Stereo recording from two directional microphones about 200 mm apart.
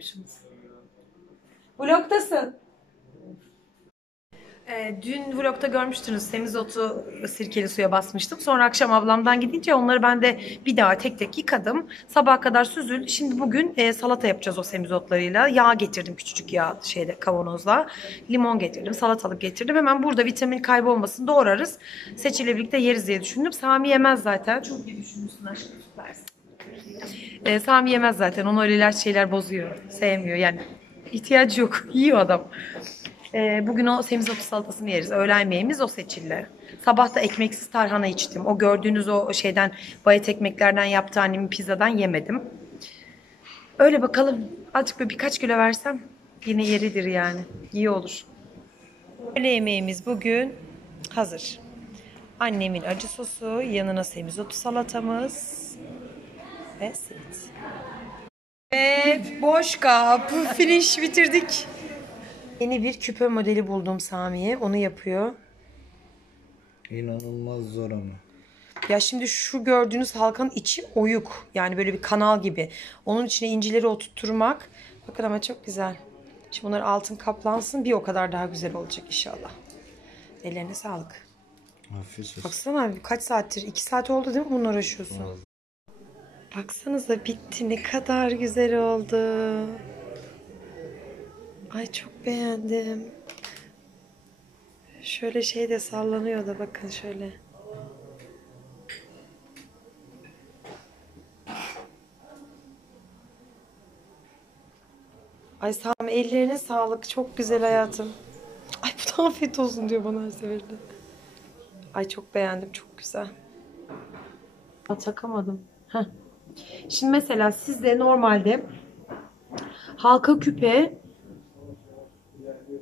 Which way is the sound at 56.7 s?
5° left (ahead or behind).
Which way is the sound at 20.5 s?
Centre (ahead or behind).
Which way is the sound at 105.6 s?
5° left (ahead or behind).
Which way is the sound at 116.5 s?
5° right (ahead or behind).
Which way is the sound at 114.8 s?
Centre (ahead or behind).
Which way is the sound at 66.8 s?
50° left (ahead or behind).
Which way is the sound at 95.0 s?
5° left (ahead or behind).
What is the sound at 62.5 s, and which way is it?
Speech, 15° left (ahead or behind).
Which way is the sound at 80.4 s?
10° left (ahead or behind).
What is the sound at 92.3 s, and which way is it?
A woman's voice, 15° left (ahead or behind).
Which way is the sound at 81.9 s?
35° left (ahead or behind).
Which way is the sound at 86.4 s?
5° left (ahead or behind).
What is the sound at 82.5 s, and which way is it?
A woman's voice, 20° left (ahead or behind).